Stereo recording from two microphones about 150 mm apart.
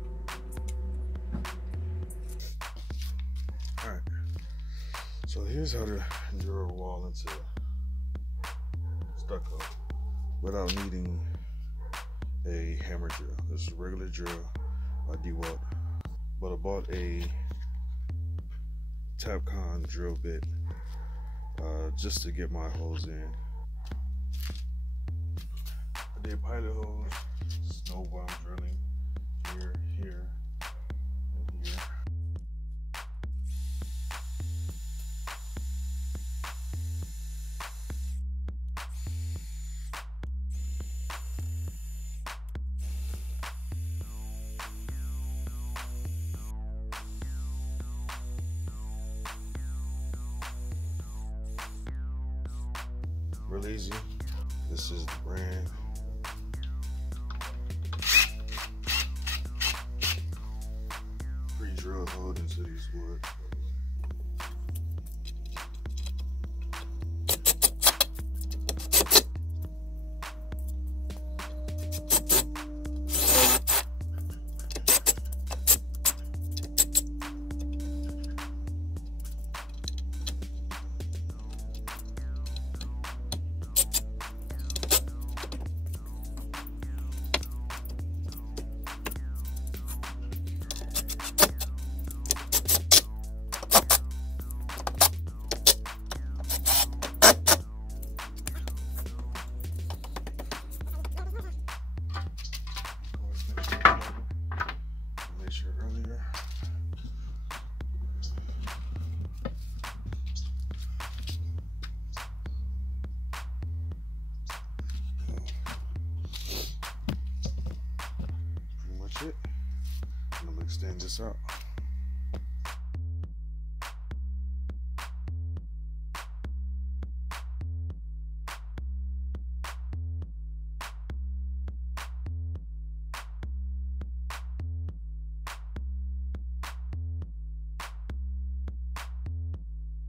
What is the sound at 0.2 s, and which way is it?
Music, centre (ahead or behind).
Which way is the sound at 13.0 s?
Centre (ahead or behind).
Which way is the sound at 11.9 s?
Centre (ahead or behind).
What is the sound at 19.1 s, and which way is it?
Speech, 15° right (ahead or behind).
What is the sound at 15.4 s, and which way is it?
Speech, centre (ahead or behind).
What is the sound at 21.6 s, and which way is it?
Speech, 15° right (ahead or behind).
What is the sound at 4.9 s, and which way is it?
Speech, centre (ahead or behind).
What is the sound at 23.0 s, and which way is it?
Speech, 15° right (ahead or behind).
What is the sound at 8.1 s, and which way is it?
Music, centre (ahead or behind).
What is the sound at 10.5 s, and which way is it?
Speech, 10° right (ahead or behind).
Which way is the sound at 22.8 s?
10° left (ahead or behind).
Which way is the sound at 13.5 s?
15° right (ahead or behind).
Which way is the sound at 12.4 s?
15° right (ahead or behind).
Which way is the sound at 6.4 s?
Centre (ahead or behind).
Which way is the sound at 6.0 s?
Centre (ahead or behind).